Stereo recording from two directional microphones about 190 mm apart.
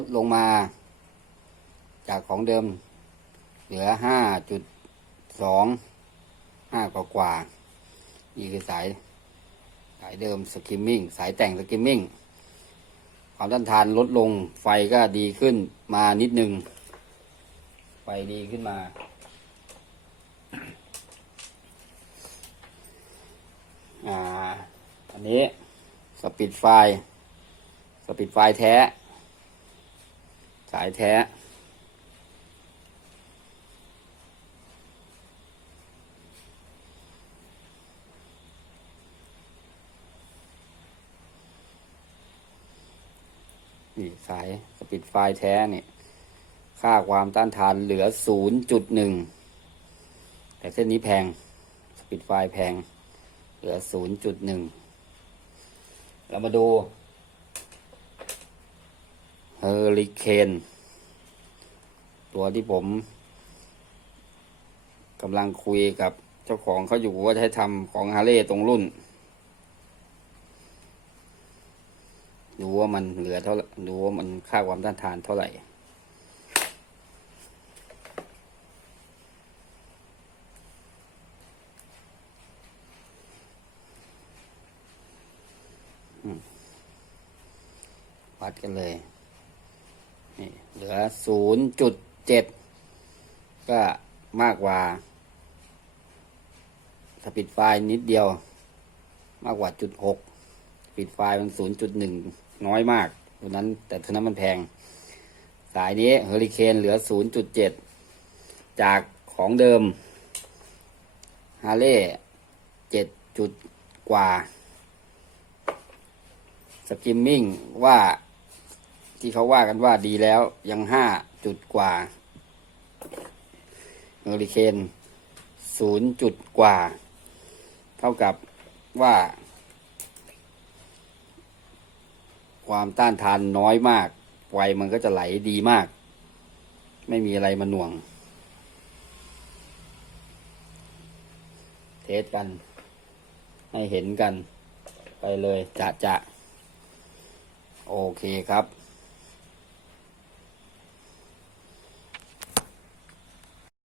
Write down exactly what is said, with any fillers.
ลงมาจากของเดิมเหลือ ห้าจุดสอง ห้ากว่ากว่านี่คือสายสายเดิมสกิมมิ่งสายแต่งสกิมมิ่งความต้านทานลดลงไฟก็ดีขึ้นมานิดนึงไฟดีขึ้นมาอ่าอันนี้สปีดไฟสปีดไฟแท้สายแท้นี่สายสปีดไฟแท้เนี่ยค่าความต้านทานเหลือ ศูนย์จุดหนึ่ง แต่เส้นนี้แพงสปีดไฟแพงเหลือ ศูนย์จุดหนึ่ง เรามาดูเฮอริเคนตัวที่ผมกำลังคุยกับเจ้าของเขาอยู่ว่าจะให้ทำของฮาร์เลย์ตรงรุ่นดูว่ามันเหลือเท่าดูว่ามันค่าความต้านทานเท่าไหร่วัดกันเลยนี่เหลือ ศูนย์จุดเจ็ด ก็มากกว่าสปีดไฟนิดเดียวมากกว่าจุดหกสปีดไฟมัน ศูนย์จุดหนึ่ง น้อยมากตัวนั้นแต่ตัวนั้นมันแพงสายนี้เฮอริเคนเหลือ ศูนย์จุดเจ็ด จากของเดิมฮาร์เลย์เจ็ดจุดกว่าสกิมมิ่งว่าที่เขาว่ากันว่าดีแล้วยังห้าจุดกว่าเฮอริเคนศูนย์จุดกว่าเท่ากับว่าความต้านทานน้อยมากไฟมันก็จะไหลดีมากไม่มีอะไรมาหน่วงเทสกันให้เห็นกันไปเลยจะจะโอเคครับ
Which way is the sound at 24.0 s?
30° right (ahead or behind).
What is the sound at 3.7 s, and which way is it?
Speech, 45° right (ahead or behind).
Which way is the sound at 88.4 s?
45° right (ahead or behind).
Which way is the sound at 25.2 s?
40° right (ahead or behind).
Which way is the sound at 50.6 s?
45° right (ahead or behind).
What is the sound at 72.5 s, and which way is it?
Speech, 50° right (ahead or behind).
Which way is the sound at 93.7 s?
45° right (ahead or behind).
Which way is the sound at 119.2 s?
45° right (ahead or behind).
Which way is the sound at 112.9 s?
50° right (ahead or behind).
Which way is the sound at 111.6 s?
45° right (ahead or behind).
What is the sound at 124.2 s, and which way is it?
Speech, 45° right (ahead or behind).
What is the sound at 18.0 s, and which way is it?
Speech, 40° right (ahead or behind).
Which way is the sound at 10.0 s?
45° right (ahead or behind).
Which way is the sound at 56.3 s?
40° right (ahead or behind).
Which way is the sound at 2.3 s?
45° right (ahead or behind).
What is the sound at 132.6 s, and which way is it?
Speech, 45° right (ahead or behind).